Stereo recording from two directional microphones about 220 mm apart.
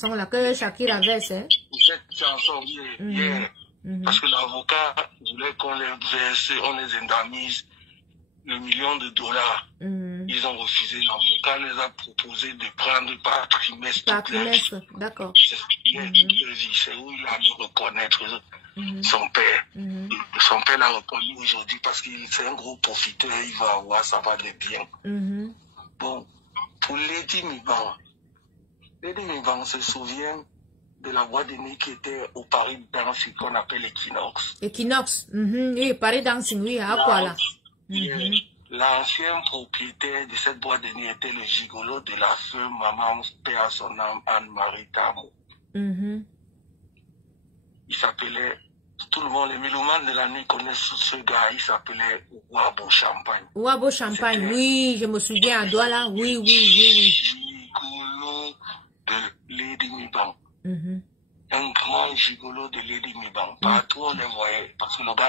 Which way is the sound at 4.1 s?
30° left (ahead or behind).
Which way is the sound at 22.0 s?
45° left (ahead or behind).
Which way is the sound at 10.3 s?
Centre (ahead or behind).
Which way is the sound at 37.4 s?
30° left (ahead or behind).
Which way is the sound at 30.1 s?
30° left (ahead or behind).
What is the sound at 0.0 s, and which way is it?
Speech, 10° right (ahead or behind).